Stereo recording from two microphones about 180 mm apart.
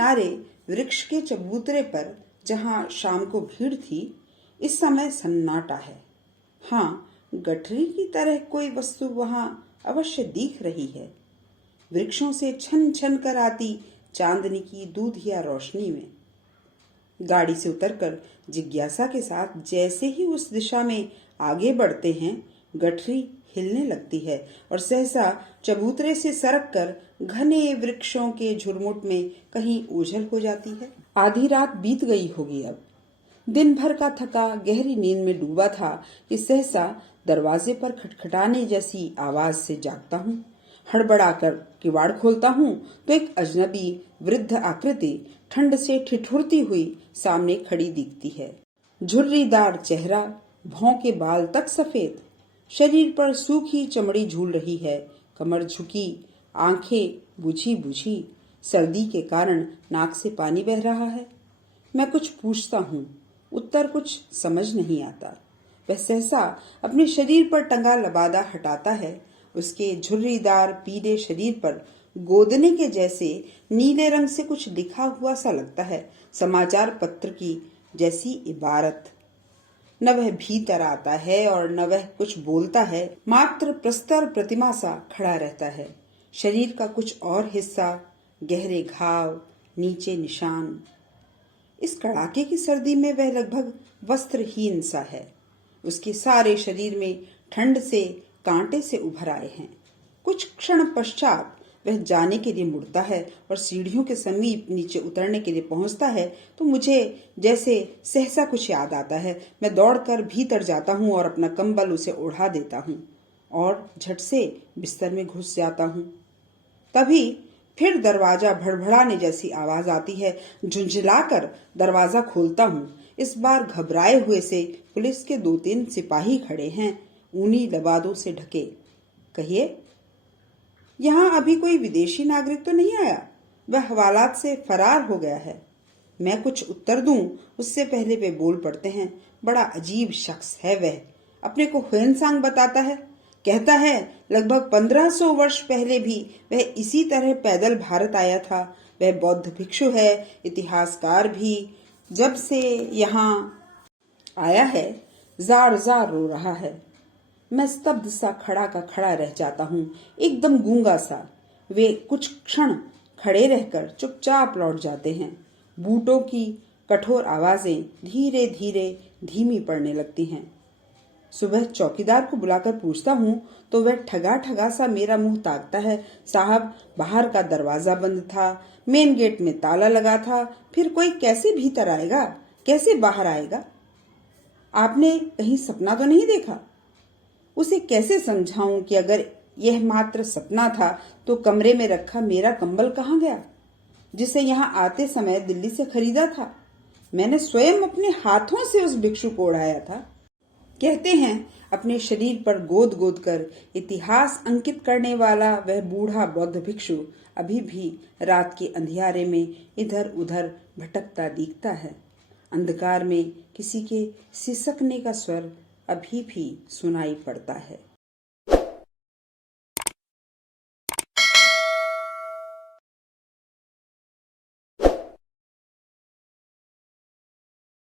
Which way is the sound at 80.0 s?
40° right (ahead or behind).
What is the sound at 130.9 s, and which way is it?
Speech, 40° right (ahead or behind).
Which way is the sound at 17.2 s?
35° right (ahead or behind).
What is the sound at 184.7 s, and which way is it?
A woman's voice, 30° right (ahead or behind).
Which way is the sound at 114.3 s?
40° right (ahead or behind).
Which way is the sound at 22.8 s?
35° right (ahead or behind).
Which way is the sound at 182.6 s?
35° right (ahead or behind).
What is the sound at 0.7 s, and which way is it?
Speech, 40° right (ahead or behind).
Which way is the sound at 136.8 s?
40° right (ahead or behind).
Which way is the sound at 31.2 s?
30° right (ahead or behind).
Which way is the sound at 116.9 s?
40° right (ahead or behind).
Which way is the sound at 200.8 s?
40° right (ahead or behind).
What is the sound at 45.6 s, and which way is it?
A woman's voice, 30° right (ahead or behind).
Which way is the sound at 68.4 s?
40° right (ahead or behind).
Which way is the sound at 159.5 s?
30° right (ahead or behind).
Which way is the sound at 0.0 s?
40° right (ahead or behind).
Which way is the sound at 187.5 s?
35° right (ahead or behind).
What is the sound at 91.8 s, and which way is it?
Speech, 40° right (ahead or behind).